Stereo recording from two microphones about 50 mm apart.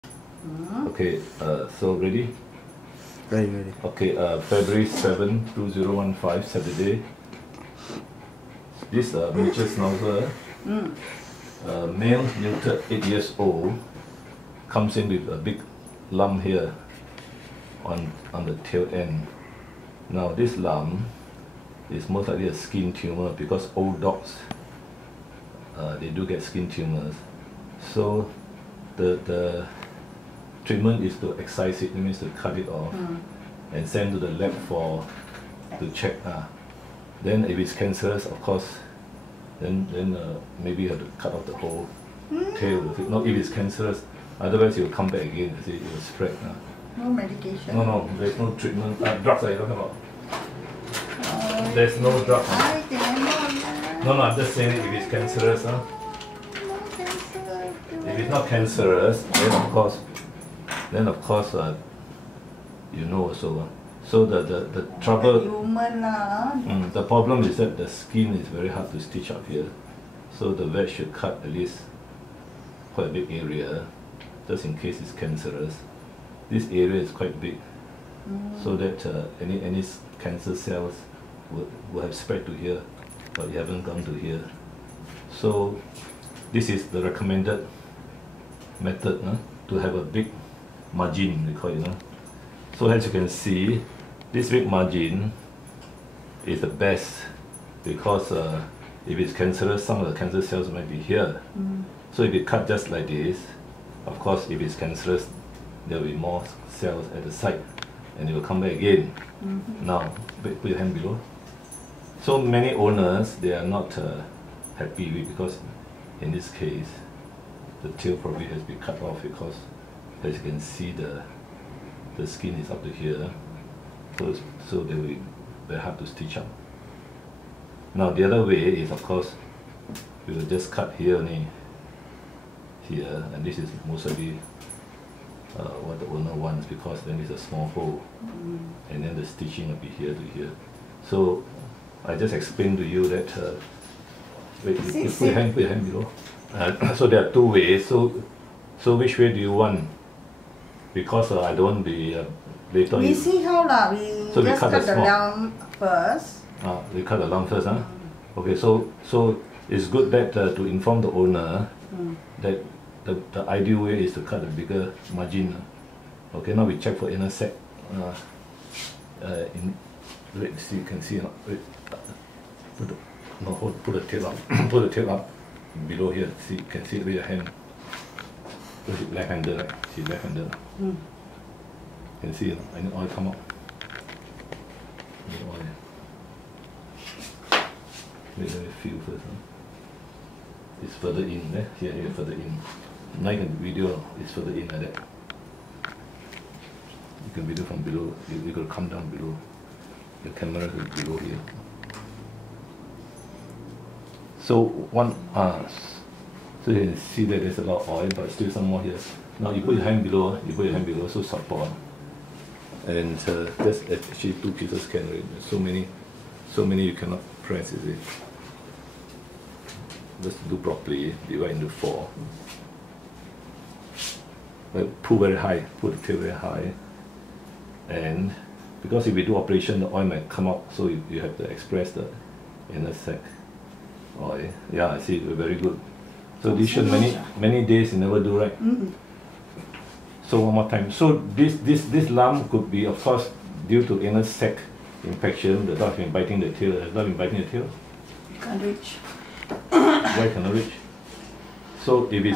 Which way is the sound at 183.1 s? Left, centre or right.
Centre.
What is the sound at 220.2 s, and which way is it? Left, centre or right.
Speech, right.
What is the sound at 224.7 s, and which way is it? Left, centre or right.
Speech, right.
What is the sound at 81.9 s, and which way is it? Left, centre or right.
Speech, centre.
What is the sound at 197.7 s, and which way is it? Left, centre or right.
Speech, right.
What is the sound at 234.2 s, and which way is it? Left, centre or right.
Speech, right.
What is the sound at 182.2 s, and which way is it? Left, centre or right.
Speech, right.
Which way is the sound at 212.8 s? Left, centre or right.
Right.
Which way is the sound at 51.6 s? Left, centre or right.
Centre.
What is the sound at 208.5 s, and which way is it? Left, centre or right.
Speech, centre.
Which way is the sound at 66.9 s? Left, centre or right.
Centre.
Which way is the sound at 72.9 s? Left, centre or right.
Centre.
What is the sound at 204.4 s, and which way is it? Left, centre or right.
Speech, centre.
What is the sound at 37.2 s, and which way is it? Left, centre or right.
Speech, right.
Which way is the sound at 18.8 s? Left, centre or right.
Centre.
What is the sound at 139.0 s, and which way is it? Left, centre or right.
Speech, centre.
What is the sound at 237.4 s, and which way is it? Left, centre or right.
Speech, right.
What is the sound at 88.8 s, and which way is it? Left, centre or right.
Speech, centre.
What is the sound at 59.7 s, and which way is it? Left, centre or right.
Speech, right.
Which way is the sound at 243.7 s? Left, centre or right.
Centre.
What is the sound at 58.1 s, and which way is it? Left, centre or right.
Speech, centre.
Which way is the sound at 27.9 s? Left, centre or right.
Centre.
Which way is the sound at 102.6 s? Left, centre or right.
Centre.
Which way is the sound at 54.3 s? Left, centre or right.
Centre.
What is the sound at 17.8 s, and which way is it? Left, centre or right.
Speech, centre.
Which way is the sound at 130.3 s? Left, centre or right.
Centre.